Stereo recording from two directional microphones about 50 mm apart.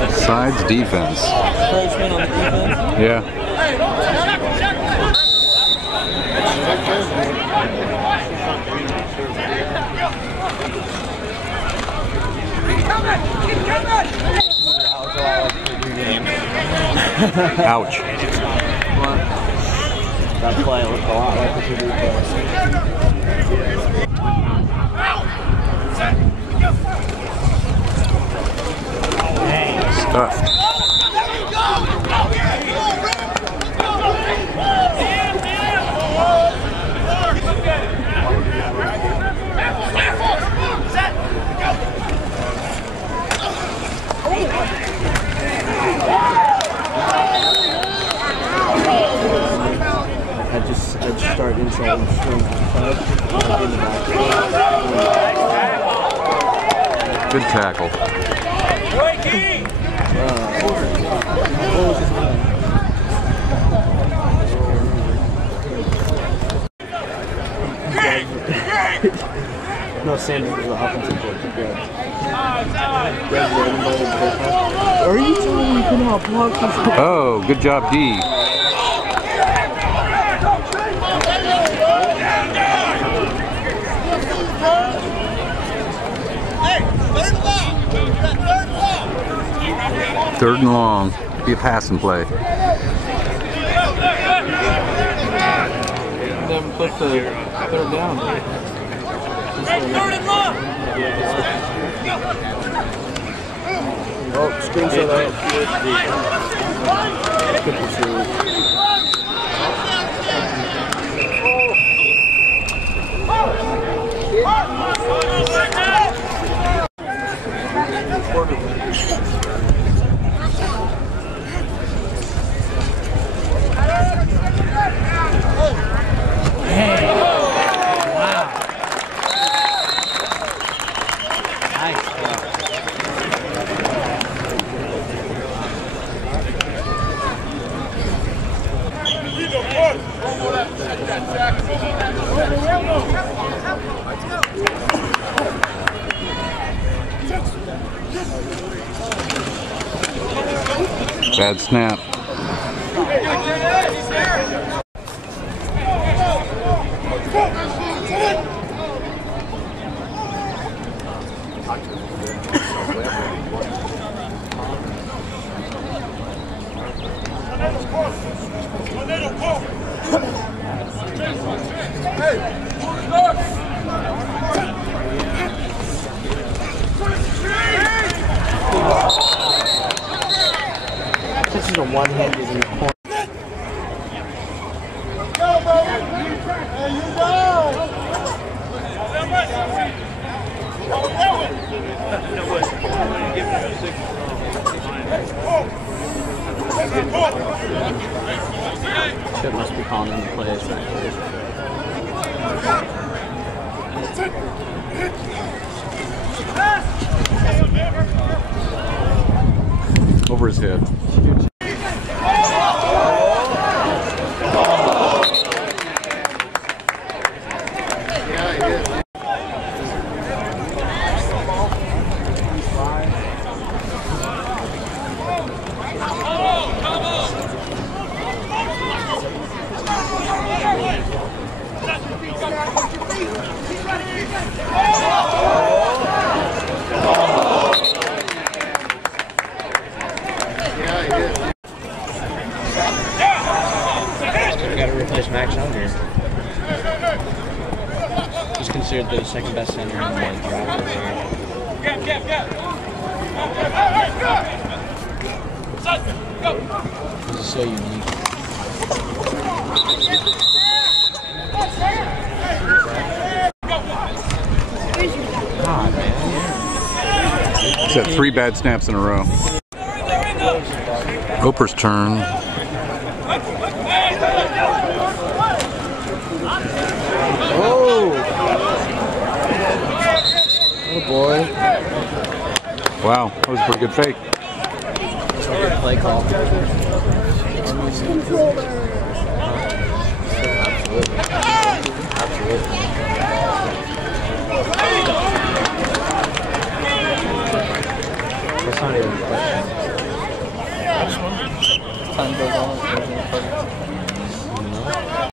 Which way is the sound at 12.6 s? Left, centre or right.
Right.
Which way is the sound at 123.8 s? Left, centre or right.
Centre.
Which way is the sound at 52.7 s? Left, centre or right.
Centre.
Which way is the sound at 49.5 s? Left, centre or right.
Right.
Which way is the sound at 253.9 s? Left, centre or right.
Centre.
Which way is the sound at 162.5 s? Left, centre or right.
Left.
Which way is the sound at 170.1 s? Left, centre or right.
Left.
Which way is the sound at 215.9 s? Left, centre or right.
Left.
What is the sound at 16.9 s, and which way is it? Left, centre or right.
Speech, right.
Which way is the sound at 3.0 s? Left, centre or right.
Centre.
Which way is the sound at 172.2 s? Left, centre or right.
Right.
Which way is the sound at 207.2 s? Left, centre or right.
Centre.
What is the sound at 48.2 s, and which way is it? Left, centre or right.
Run, centre.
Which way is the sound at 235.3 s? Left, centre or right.
Centre.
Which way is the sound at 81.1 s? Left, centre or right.
Centre.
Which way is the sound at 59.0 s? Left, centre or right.
Left.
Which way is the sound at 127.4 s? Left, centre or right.
Right.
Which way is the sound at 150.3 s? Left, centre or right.
Centre.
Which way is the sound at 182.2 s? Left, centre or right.
Centre.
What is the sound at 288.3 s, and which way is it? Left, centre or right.
Speech, right.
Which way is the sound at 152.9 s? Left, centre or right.
Right.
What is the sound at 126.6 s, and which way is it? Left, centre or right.
Basketball bounce, right.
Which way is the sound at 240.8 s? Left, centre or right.
Centre.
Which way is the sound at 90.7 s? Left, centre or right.
Right.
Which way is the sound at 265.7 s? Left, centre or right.
Right.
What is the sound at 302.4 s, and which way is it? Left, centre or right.
Speech, centre.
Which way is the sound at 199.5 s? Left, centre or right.
Right.